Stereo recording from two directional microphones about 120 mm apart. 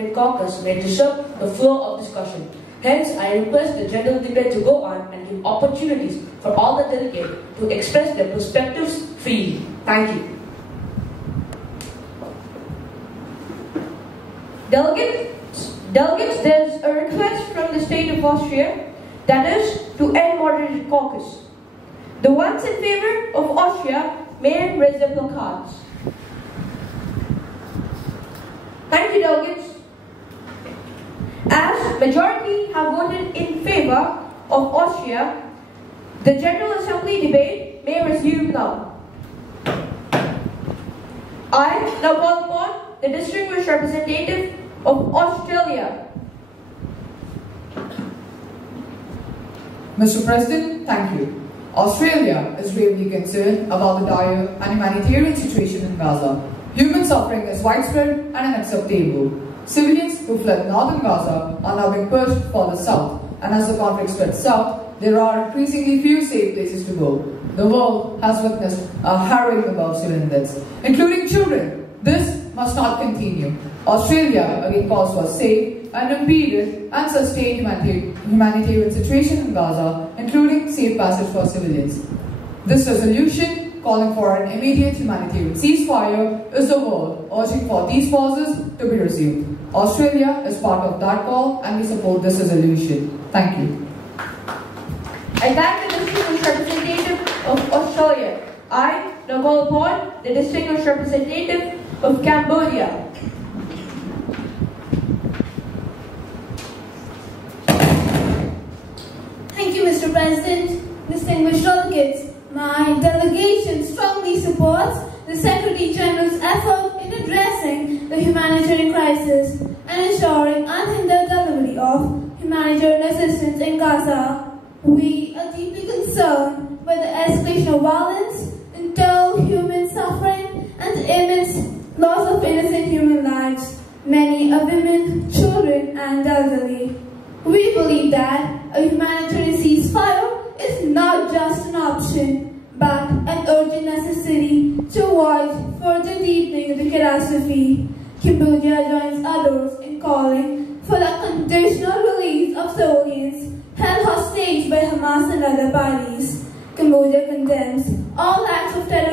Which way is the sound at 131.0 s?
15° left (ahead or behind).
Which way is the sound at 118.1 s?
15° left (ahead or behind).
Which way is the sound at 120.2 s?
15° left (ahead or behind).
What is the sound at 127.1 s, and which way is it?
Female singing, 15° left (ahead or behind).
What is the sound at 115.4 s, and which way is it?
Female singing, 15° left (ahead or behind).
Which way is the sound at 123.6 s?
15° left (ahead or behind).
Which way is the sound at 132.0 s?
15° left (ahead or behind).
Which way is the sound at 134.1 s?
15° left (ahead or behind).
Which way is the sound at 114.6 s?
15° left (ahead or behind).